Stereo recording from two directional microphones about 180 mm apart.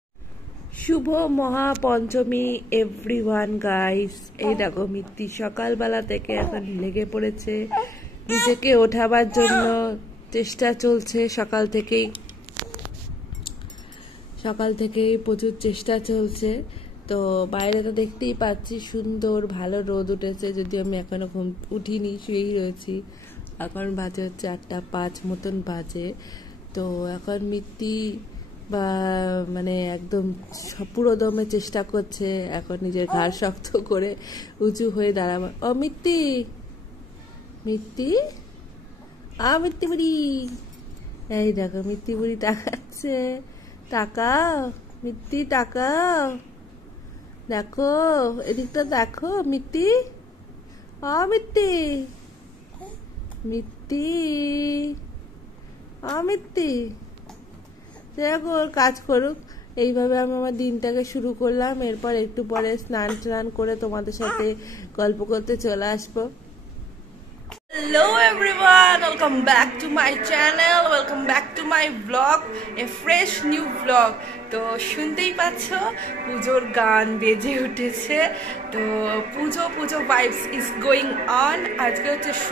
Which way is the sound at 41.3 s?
15° left (ahead or behind).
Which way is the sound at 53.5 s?
20° left (ahead or behind).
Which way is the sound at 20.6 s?
25° left (ahead or behind).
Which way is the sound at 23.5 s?
10° left (ahead or behind).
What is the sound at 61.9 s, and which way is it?
A woman's voice, 20° left (ahead or behind).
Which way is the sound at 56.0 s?
15° left (ahead or behind).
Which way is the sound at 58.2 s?
15° left (ahead or behind).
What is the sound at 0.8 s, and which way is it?
Speech, 10° left (ahead or behind).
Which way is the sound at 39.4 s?
20° left (ahead or behind).